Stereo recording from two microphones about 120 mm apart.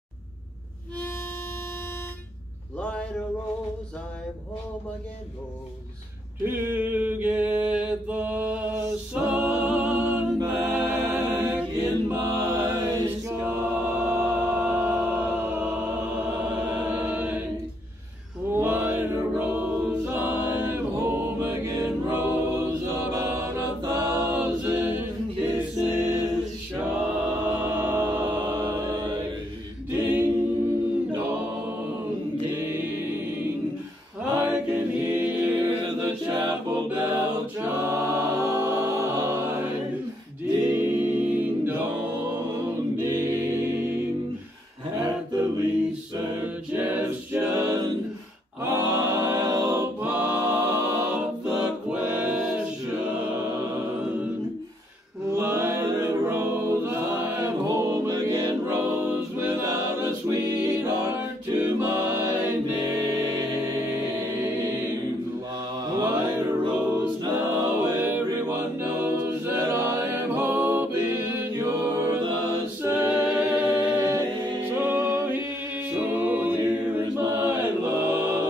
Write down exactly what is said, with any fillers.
Light a rose, I'm home again, rose. To get the sun back in my sky. Light a rose, I'm home again, rose, about a thousand kisses shy. Ding dong ding, I can hear the chapel bell chime. Ding dong ding, at the least suggestion I'll pop the question. Light a rose, I'm home again, rose, without a sweetheart to my name. Light a rose, now everyone knows that I am hoping you're the same. So here, so here is my love.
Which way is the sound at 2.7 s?
10° left (ahead or behind).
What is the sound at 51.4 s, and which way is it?
Music, 10° right (ahead or behind).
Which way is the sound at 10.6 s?
15° right (ahead or behind).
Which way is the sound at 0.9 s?
15° left (ahead or behind).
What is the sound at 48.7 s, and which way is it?
A capella, 25° right (ahead or behind).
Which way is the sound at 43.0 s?
20° right (ahead or behind).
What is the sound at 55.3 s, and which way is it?
A capella, 20° right (ahead or behind).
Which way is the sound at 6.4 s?
20° right (ahead or behind).